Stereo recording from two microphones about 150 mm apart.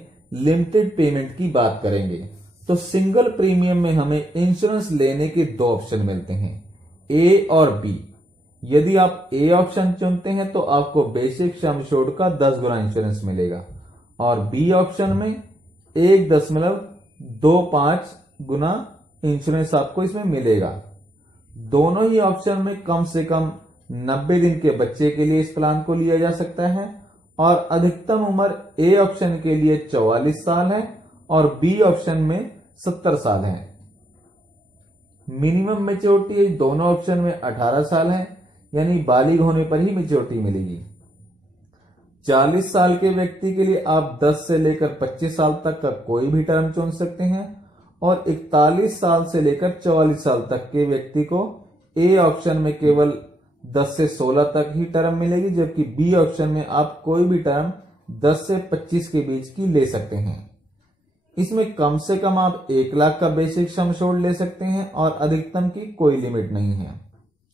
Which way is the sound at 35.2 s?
30° right (ahead or behind).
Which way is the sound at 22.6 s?
30° right (ahead or behind).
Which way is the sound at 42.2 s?
30° right (ahead or behind).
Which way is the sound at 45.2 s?
30° right (ahead or behind).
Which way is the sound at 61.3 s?
30° right (ahead or behind).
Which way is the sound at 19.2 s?
30° right (ahead or behind).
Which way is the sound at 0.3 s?
35° right (ahead or behind).